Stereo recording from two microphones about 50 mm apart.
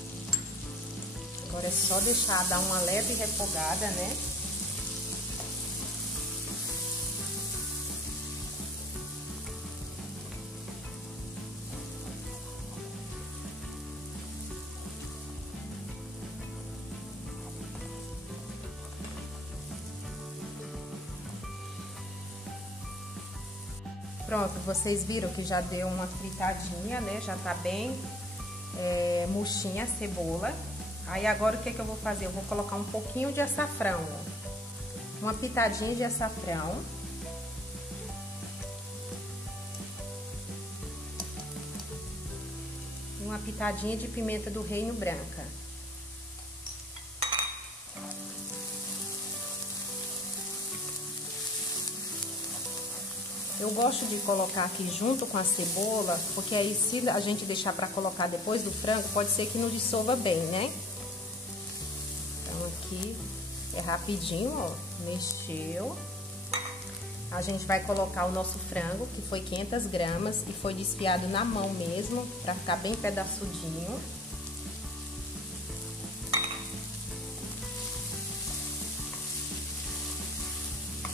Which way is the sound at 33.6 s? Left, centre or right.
Left.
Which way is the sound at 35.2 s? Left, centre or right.
Left.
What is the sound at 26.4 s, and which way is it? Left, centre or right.
Sizzle, left.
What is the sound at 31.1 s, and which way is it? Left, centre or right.
Speech, centre.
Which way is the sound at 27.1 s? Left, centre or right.
Centre.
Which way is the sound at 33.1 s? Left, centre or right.
Left.